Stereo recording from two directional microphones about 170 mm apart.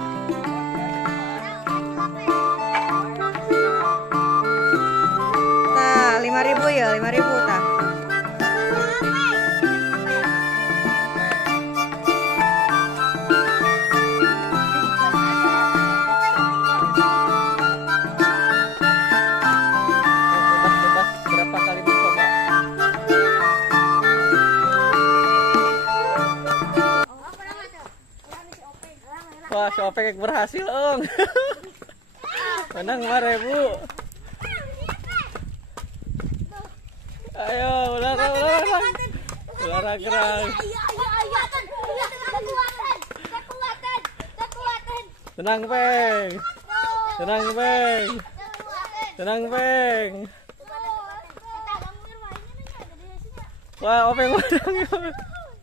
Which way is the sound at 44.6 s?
15° left (ahead or behind).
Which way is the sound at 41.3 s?
20° right (ahead or behind).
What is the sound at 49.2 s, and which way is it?
Speech, 35° left (ahead or behind).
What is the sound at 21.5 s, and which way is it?
Music, 20° left (ahead or behind).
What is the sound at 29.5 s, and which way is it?
Speech, 20° left (ahead or behind).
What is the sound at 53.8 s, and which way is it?
Speech, 30° left (ahead or behind).